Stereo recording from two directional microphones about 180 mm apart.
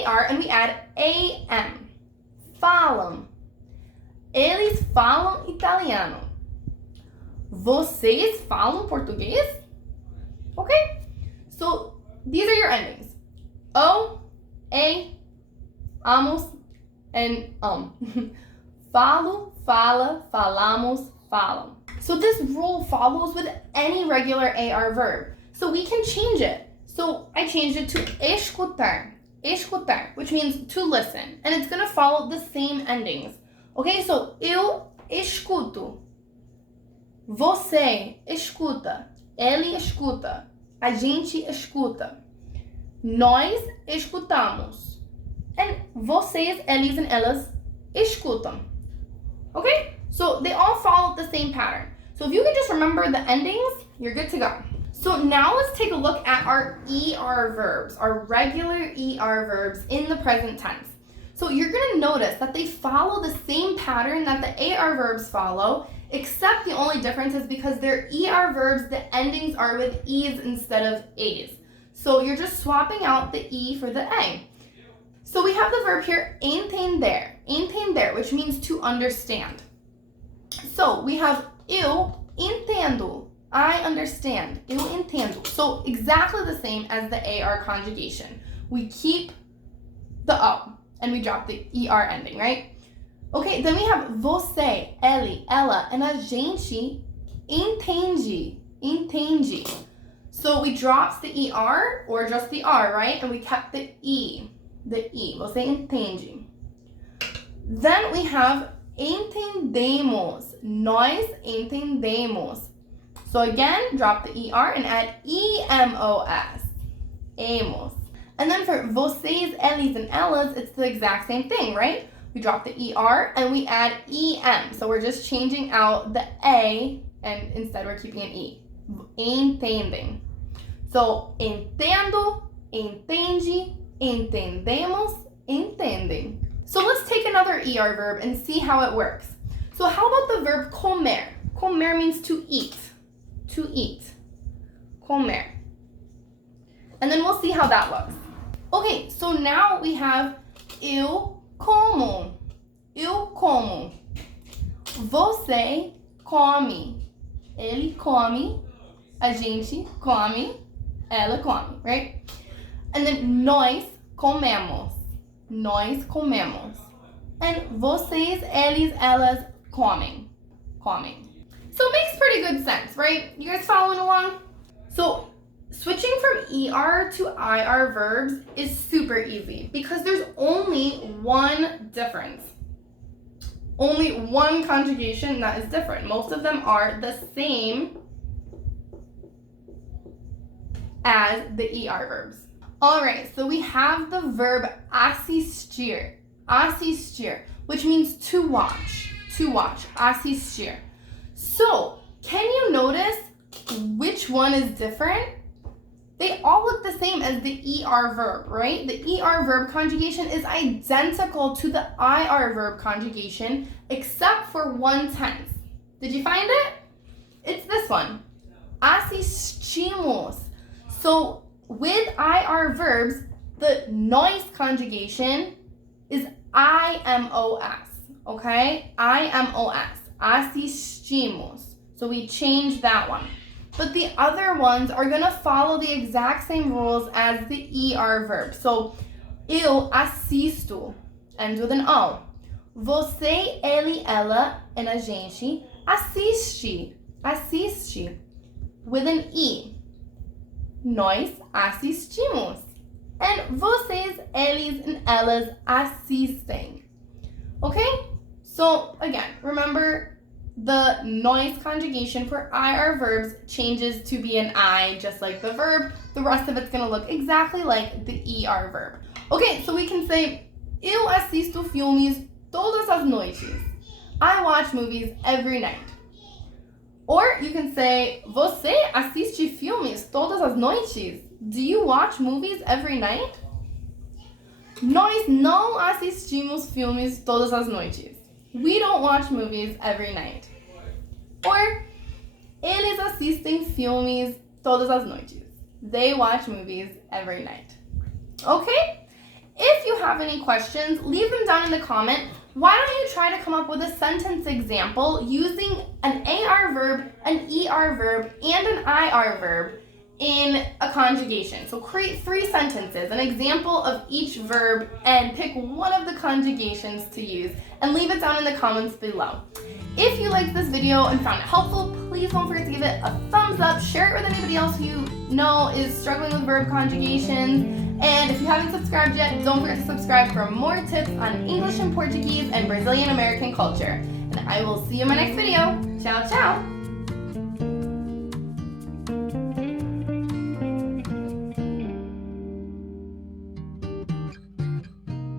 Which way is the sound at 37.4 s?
15° right (ahead or behind).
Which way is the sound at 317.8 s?
15° right (ahead or behind).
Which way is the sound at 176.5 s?
10° right (ahead or behind).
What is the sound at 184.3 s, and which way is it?
A woman's voice, 15° right (ahead or behind).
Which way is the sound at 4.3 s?
15° right (ahead or behind).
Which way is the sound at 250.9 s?
15° right (ahead or behind).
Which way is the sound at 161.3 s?
20° right (ahead or behind).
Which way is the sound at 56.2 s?
15° right (ahead or behind).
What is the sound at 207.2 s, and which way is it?
A woman's voice, 15° right (ahead or behind).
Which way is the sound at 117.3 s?
15° right (ahead or behind).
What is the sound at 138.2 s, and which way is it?
A woman's voice, 15° right (ahead or behind).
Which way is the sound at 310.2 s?
15° right (ahead or behind).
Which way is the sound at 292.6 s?
15° right (ahead or behind).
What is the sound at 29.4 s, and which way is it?
A woman's voice, 15° right (ahead or behind).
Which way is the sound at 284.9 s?
15° right (ahead or behind).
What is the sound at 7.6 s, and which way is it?
A woman's voice, 15° right (ahead or behind).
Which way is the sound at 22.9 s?
15° right (ahead or behind).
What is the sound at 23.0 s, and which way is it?
A woman's voice, 15° right (ahead or behind).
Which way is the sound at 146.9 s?
15° right (ahead or behind).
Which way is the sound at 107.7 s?
15° right (ahead or behind).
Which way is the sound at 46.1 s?
15° right (ahead or behind).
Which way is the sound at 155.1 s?
20° right (ahead or behind).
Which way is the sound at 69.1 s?
15° right (ahead or behind).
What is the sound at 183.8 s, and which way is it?
A woman's voice, 10° right (ahead or behind).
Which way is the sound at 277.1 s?
15° right (ahead or behind).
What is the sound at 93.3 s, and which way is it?
A woman's voice, 15° right (ahead or behind).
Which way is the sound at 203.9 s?
20° right (ahead or behind).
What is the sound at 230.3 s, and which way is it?
A woman's voice, 15° right (ahead or behind).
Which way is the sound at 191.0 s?
15° right (ahead or behind).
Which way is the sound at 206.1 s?
15° right (ahead or behind).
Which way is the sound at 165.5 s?
20° right (ahead or behind).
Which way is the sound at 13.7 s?
15° right (ahead or behind).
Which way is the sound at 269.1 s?
15° right (ahead or behind).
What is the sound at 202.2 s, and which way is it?
A woman's voice, 15° right (ahead or behind).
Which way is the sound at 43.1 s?
15° right (ahead or behind).